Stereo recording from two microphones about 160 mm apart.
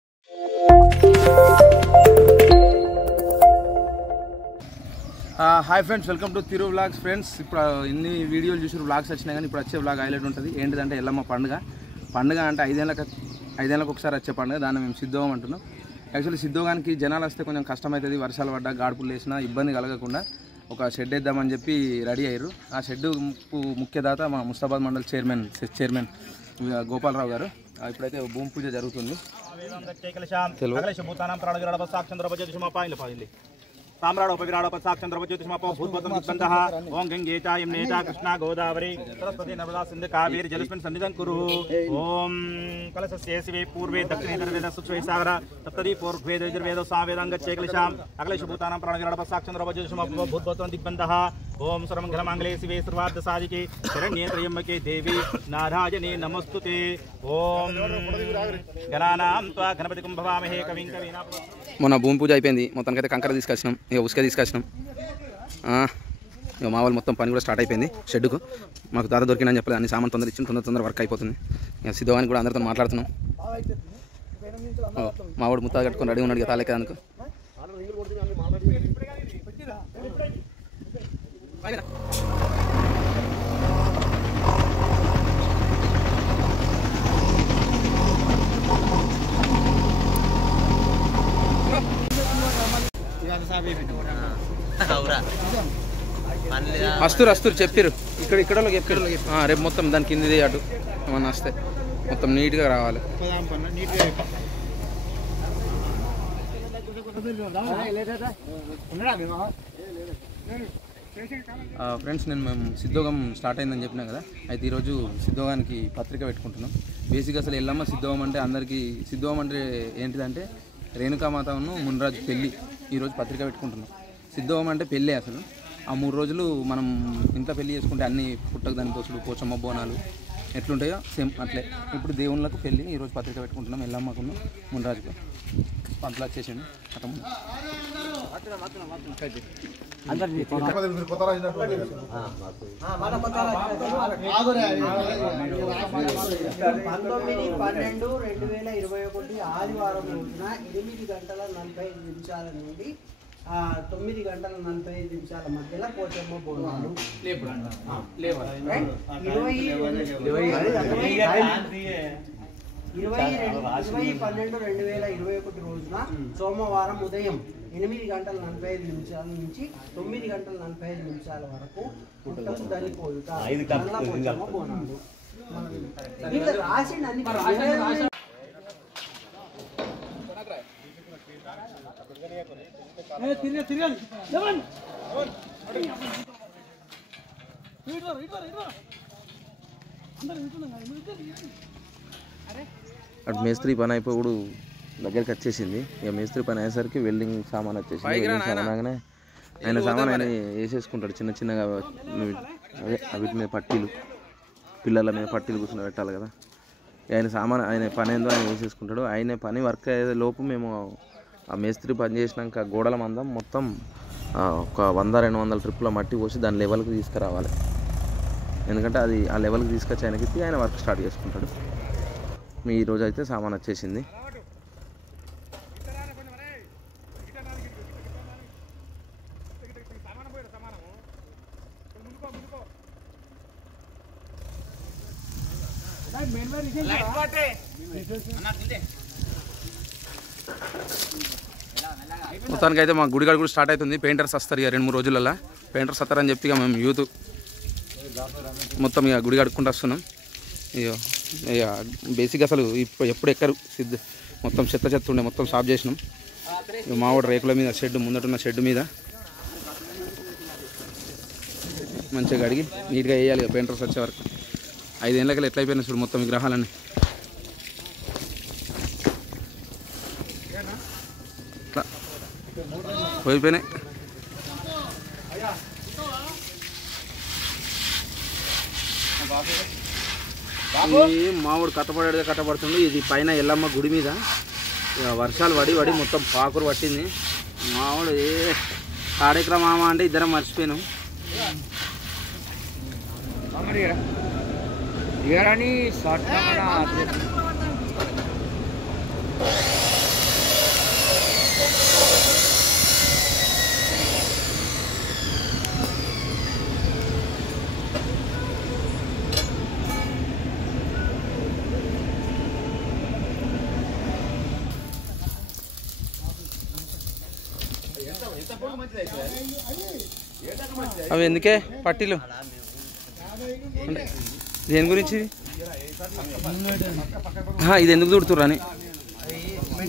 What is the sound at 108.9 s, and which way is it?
Speech, 60° right (ahead or behind).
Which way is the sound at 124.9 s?
5° left (ahead or behind).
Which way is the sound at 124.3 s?
20° right (ahead or behind).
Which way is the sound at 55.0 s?
Centre (ahead or behind).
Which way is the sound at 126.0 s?
20° right (ahead or behind).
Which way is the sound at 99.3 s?
Centre (ahead or behind).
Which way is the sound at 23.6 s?
10° left (ahead or behind).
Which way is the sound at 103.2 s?
60° right (ahead or behind).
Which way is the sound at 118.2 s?
20° right (ahead or behind).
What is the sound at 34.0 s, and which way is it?
Speech, 15° left (ahead or behind).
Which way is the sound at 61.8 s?
5° right (ahead or behind).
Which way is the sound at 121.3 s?
20° right (ahead or behind).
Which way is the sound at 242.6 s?
5° right (ahead or behind).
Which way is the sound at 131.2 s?
10° left (ahead or behind).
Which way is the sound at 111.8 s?
15° right (ahead or behind).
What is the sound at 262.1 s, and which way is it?
Speech, 5° right (ahead or behind).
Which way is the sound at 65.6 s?
Centre (ahead or behind).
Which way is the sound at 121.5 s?
5° left (ahead or behind).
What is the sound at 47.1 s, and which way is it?
A man's voice, 15° left (ahead or behind).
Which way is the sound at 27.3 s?
Centre (ahead or behind).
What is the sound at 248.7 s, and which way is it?
A man's voice, 5° right (ahead or behind).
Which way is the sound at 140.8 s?
10° right (ahead or behind).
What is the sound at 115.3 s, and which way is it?
Speech, 20° right (ahead or behind).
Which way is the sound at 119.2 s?
Centre (ahead or behind).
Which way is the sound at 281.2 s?
5° right (ahead or behind).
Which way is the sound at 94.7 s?
30° right (ahead or behind).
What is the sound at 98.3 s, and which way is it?
Speech, 10° right (ahead or behind).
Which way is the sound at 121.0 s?
5° left (ahead or behind).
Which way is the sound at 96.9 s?
Centre (ahead or behind).